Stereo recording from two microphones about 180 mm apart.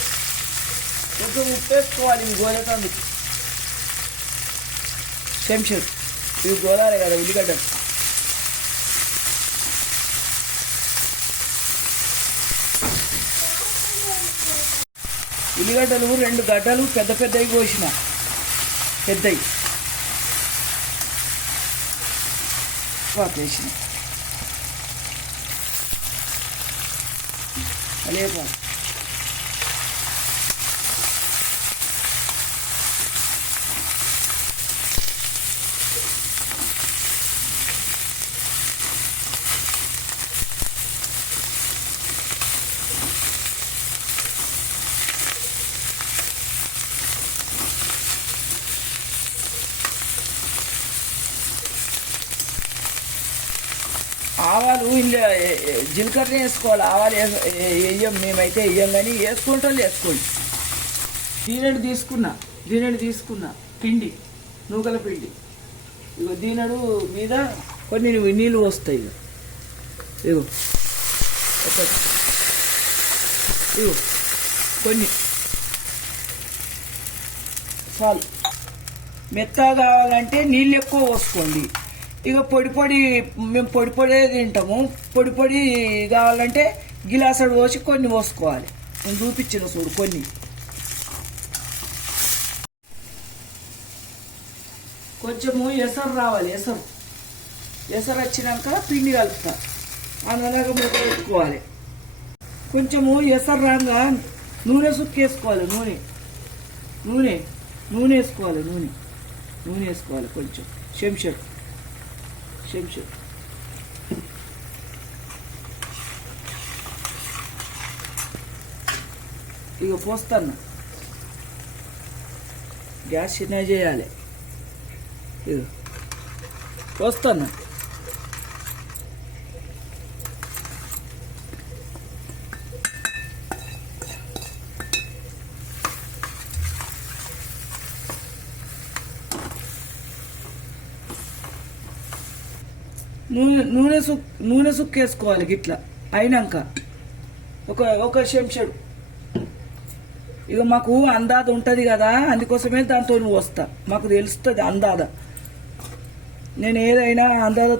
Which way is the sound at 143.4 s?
60° right (ahead or behind).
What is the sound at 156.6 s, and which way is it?
Speech, 55° right (ahead or behind).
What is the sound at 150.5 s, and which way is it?
Speech, 65° right (ahead or behind).